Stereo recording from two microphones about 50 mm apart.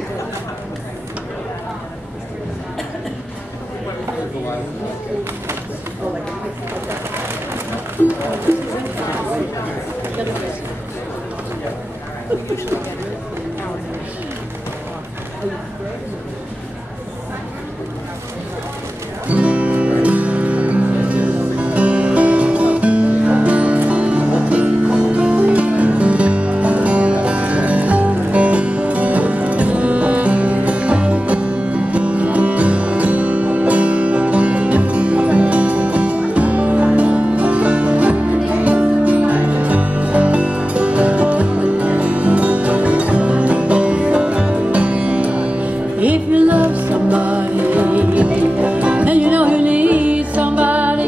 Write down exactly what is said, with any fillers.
If you love somebody and you know you need somebody,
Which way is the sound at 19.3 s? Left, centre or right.
Right.